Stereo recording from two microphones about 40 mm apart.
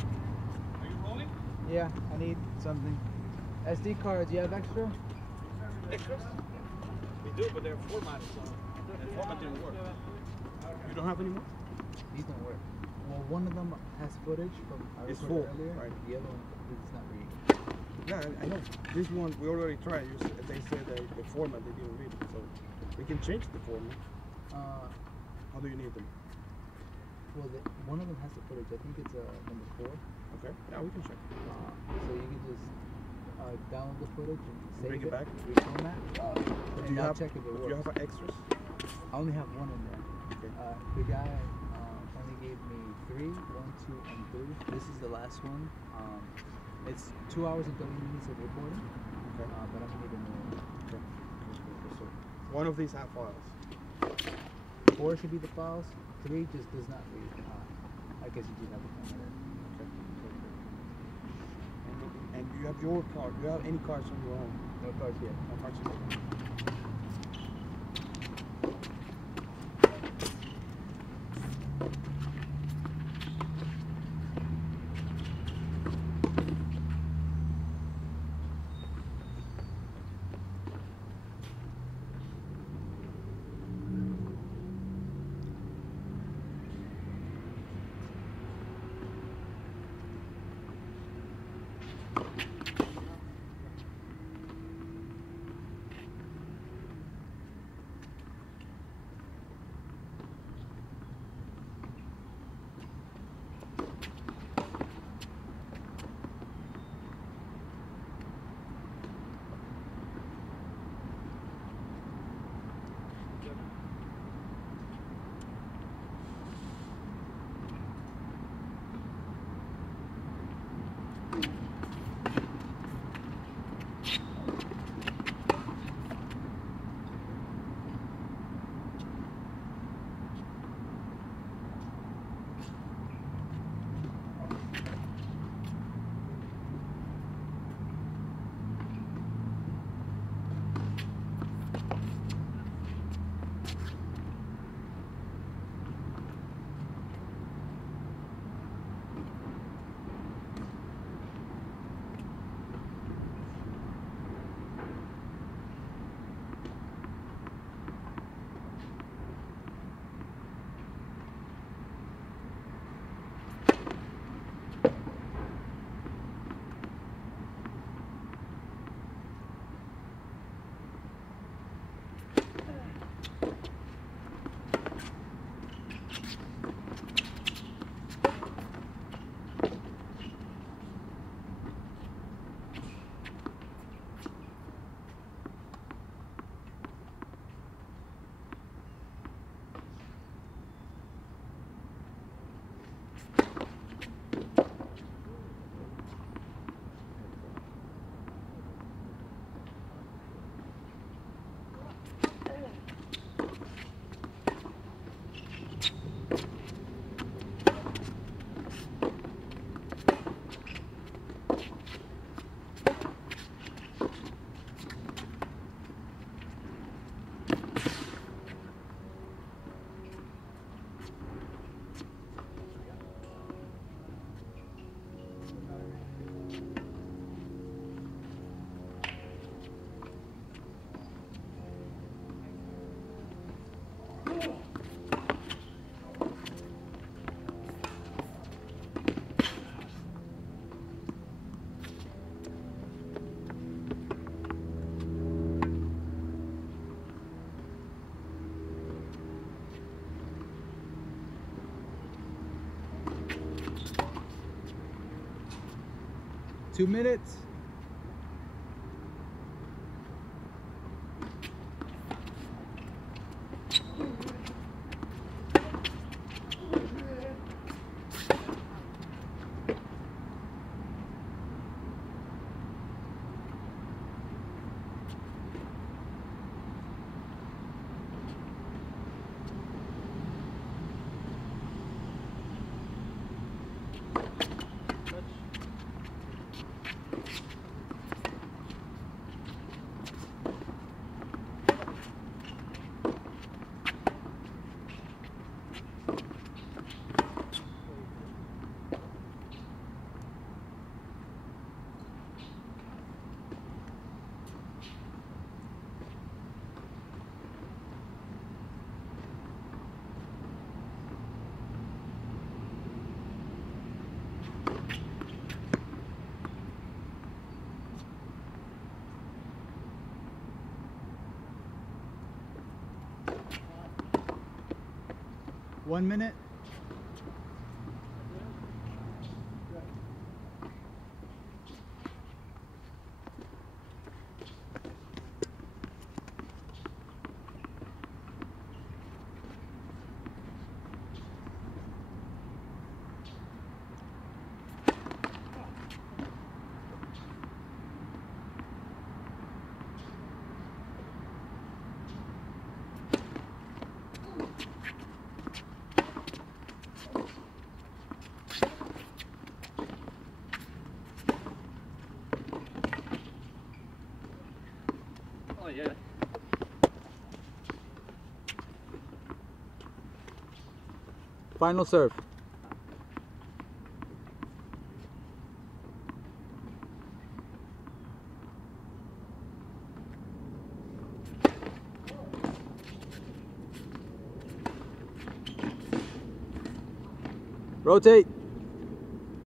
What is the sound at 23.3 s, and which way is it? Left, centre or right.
Speech, centre.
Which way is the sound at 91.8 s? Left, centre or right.
Centre.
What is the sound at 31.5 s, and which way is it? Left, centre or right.
Speech, centre.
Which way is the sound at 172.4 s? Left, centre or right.
Centre.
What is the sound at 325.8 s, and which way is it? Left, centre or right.
Speech, centre.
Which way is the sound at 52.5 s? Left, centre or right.
Centre.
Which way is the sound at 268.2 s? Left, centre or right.
Centre.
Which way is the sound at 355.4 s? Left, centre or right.
Centre.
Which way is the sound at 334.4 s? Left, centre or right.
Centre.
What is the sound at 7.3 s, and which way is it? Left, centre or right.
Speech, centre.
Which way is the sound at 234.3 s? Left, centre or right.
Centre.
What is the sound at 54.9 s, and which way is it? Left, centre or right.
Speech, centre.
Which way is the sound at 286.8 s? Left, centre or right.
Centre.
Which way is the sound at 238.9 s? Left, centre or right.
Centre.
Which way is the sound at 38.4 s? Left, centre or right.
Left.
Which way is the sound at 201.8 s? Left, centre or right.
Centre.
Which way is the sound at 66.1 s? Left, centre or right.
Centre.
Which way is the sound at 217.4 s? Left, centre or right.
Centre.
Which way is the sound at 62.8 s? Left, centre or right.
Left.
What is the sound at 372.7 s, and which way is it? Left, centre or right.
Run, centre.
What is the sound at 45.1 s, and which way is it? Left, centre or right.
Speech, centre.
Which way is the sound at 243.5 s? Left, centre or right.
Centre.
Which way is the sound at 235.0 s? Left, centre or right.
Centre.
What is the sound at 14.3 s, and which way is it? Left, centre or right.
Speech, centre.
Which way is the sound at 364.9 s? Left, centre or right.
Centre.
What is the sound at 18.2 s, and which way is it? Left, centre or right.
Speech, centre.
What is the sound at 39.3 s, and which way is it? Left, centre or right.
Speech, centre.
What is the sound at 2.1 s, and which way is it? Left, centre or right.
Speech, centre.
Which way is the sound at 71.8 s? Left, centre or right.
Centre.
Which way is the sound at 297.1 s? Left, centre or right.
Centre.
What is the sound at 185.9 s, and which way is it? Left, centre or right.
Run, centre.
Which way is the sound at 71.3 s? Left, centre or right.
Left.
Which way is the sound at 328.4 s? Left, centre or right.
Left.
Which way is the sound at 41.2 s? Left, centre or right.
Centre.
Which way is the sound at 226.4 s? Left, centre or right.
Centre.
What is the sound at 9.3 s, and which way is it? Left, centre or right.
Speech, centre.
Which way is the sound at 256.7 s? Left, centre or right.
Centre.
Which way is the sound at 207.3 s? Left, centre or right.
Centre.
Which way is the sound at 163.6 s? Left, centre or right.
Centre.